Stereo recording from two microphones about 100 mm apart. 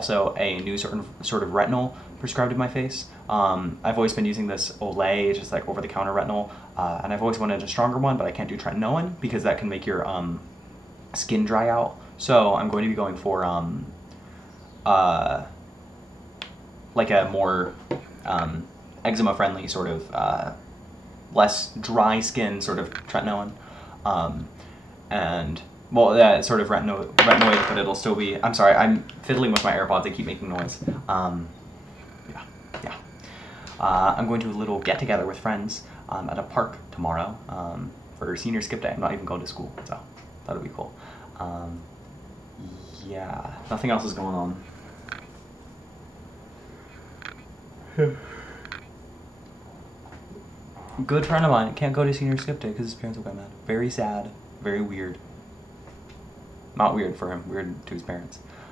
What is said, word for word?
Also a new sort of, sort of retinol prescribed to my face. Um, I've always been using this Olay, just like over-the-counter retinol, uh, and I've always wanted a stronger one, but I can't do tretinoin because that can make your um, skin dry out. So I'm going to be going for um, uh, like a more um, eczema-friendly sort of, uh, less dry skin sort of tretinoin. Um, and well, that sort of retinoid, retinoid, but it'll still be, I'm sorry, I'm fiddling with my AirPods, they keep making noise. Um, yeah, yeah. Uh, I'm going to a little get-together with friends um, at a park tomorrow um, for senior skip day. I'm not even going to school, so that'll be cool. Um, yeah, nothing else is going on. Good friend of mine can't go to senior skip day because his parents will get mad. Very sad, very weird. Not weird for him, weird to his parents.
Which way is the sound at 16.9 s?
5° right (ahead or behind).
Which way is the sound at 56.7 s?
5° right (ahead or behind).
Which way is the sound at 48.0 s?
15° right (ahead or behind).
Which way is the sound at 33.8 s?
5° right (ahead or behind).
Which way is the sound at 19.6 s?
5° right (ahead or behind).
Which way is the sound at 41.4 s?
5° right (ahead or behind).